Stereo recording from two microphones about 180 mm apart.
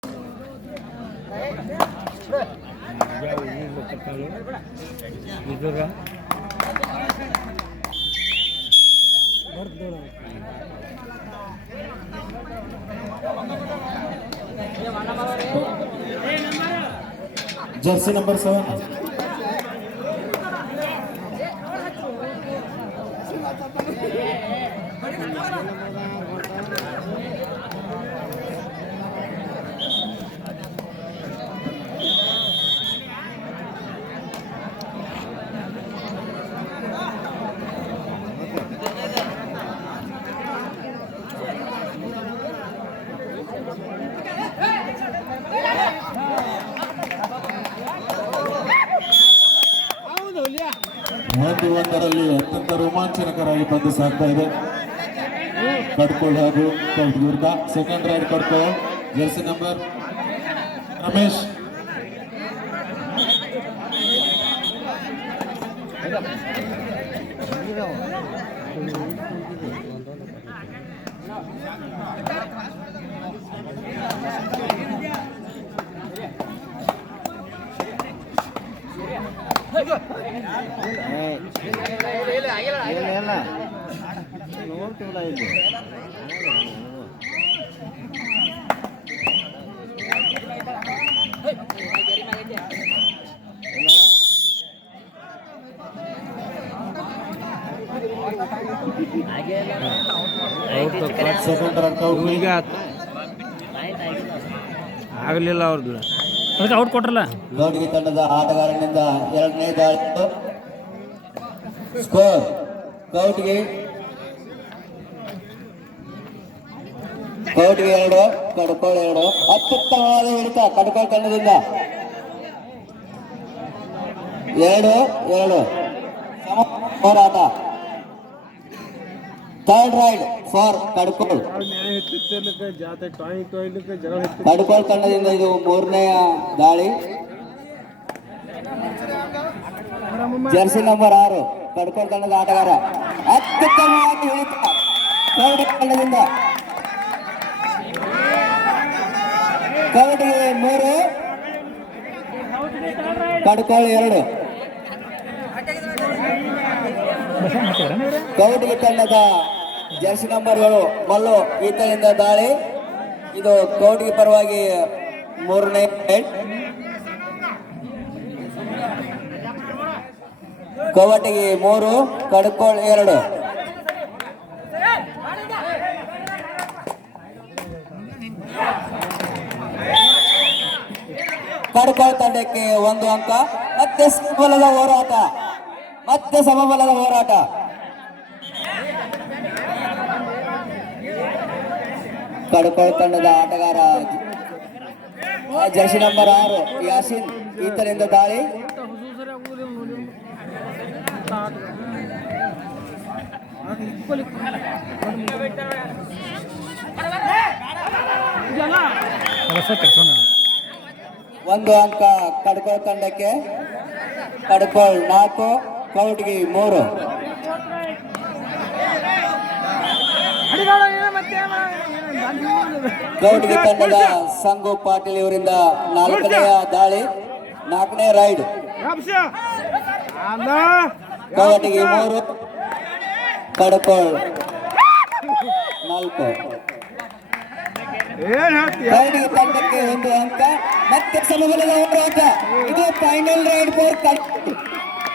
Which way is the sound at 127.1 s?
50° right (ahead or behind).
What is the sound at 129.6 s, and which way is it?
A man's voice, 55° right (ahead or behind).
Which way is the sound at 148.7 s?
90° right.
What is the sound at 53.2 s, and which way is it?
A man's voice, 65° right (ahead or behind).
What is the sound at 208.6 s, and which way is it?
Chatter, 35° right (ahead or behind).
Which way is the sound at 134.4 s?
85° right.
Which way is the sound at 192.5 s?
45° right (ahead or behind).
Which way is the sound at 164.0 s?
30° right (ahead or behind).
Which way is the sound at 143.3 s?
40° right (ahead or behind).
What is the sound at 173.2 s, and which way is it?
Chatter, 20° right (ahead or behind).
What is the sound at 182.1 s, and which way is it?
Speech, 15° right (ahead or behind).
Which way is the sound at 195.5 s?
45° right (ahead or behind).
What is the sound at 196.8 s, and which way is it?
A man's voice, 45° right (ahead or behind).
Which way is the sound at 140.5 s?
40° right (ahead or behind).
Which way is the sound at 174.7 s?
25° right (ahead or behind).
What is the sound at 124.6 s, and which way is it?
A man's voice, 75° right (ahead or behind).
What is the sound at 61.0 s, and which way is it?
A man's voice, 85° right.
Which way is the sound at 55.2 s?
90° right.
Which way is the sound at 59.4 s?
90° right.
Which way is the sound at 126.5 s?
50° right (ahead or behind).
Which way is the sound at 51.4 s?
70° right (ahead or behind).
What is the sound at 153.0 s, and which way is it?
A man's voice, 40° right (ahead or behind).